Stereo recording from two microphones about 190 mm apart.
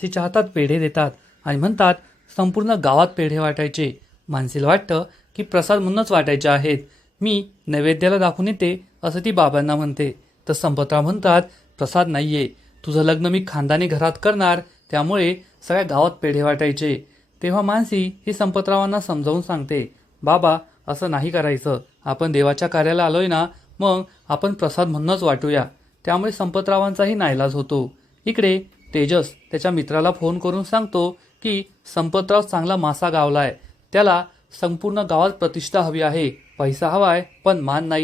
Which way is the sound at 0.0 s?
5° left (ahead or behind).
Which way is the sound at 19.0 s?
10° left (ahead or behind).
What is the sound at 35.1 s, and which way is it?
Speech, 5° left (ahead or behind).